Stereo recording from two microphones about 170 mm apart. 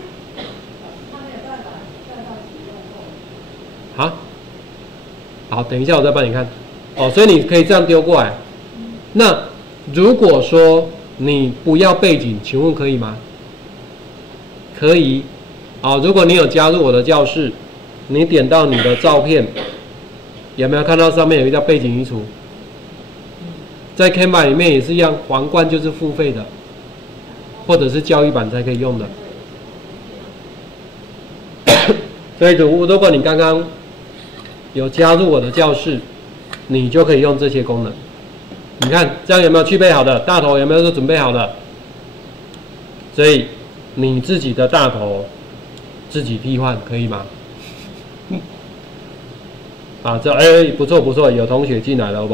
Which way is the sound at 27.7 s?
20° right (ahead or behind).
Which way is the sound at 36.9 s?
25° right (ahead or behind).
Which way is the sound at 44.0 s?
25° right (ahead or behind).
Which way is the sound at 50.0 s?
25° right (ahead or behind).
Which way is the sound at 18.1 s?
20° right (ahead or behind).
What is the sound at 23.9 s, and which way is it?
A man's voice, 25° right (ahead or behind).